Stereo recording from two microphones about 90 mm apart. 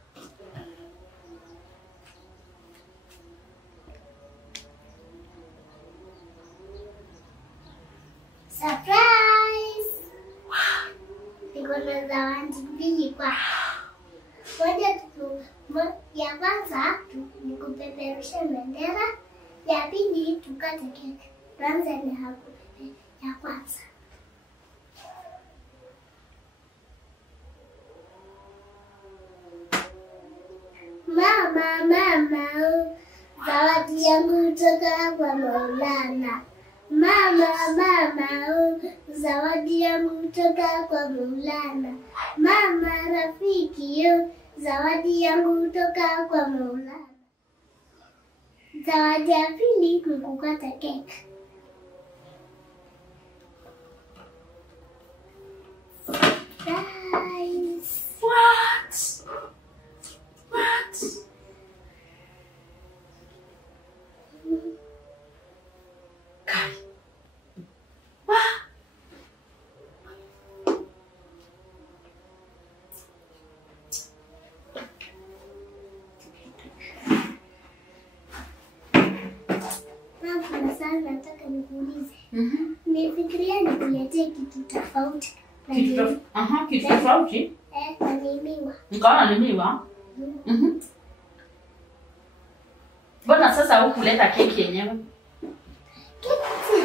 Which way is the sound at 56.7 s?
15° left (ahead or behind).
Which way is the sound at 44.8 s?
10° left (ahead or behind).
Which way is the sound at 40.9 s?
10° left (ahead or behind).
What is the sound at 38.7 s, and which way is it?
Child singing, 15° left (ahead or behind).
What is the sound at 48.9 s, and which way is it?
A child's voice, 15° left (ahead or behind).